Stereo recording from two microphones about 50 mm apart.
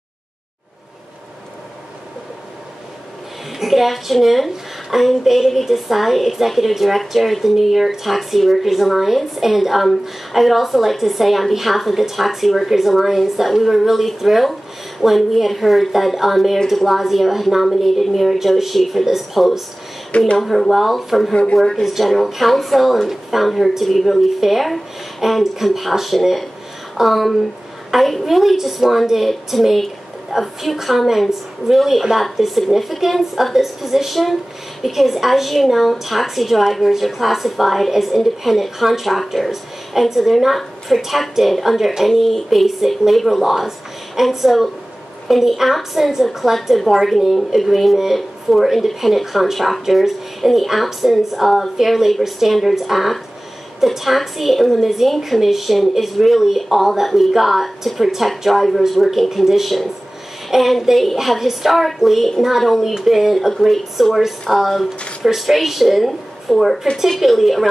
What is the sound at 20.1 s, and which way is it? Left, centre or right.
Speech, left.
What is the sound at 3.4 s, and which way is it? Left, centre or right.
A woman's voice, centre.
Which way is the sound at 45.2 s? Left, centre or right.
Centre.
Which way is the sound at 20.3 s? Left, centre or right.
Centre.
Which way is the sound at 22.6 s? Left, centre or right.
Centre.